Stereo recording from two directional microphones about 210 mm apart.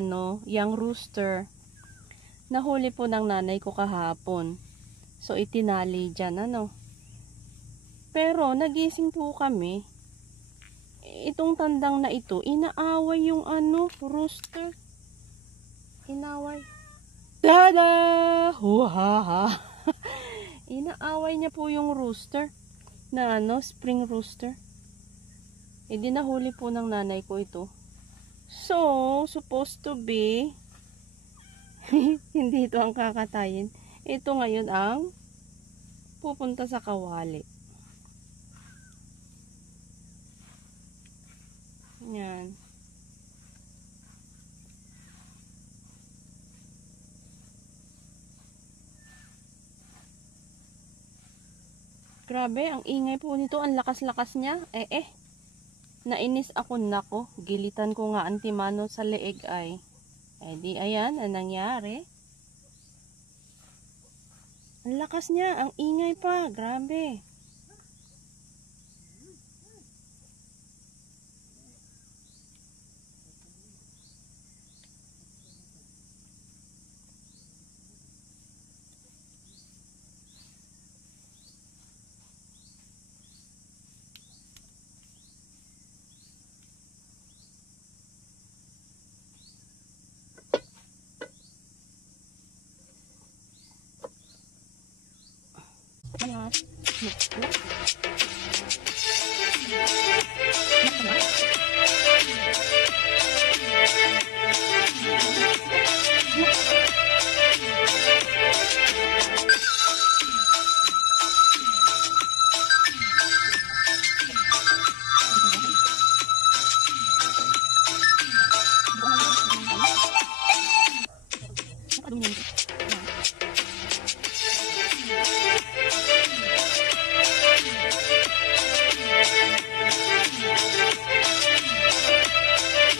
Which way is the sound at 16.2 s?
20° right (ahead or behind).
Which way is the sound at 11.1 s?
25° right (ahead or behind).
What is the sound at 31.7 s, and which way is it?
Speech, 30° right (ahead or behind).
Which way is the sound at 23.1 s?
30° right (ahead or behind).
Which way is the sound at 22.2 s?
25° right (ahead or behind).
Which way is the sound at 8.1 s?
25° right (ahead or behind).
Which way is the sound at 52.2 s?
25° right (ahead or behind).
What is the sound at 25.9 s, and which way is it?
Speech, 25° right (ahead or behind).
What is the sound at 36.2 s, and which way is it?
Speech, 25° right (ahead or behind).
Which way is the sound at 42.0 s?
35° right (ahead or behind).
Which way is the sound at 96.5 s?
50° left (ahead or behind).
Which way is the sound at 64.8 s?
35° right (ahead or behind).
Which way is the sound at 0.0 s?
20° right (ahead or behind).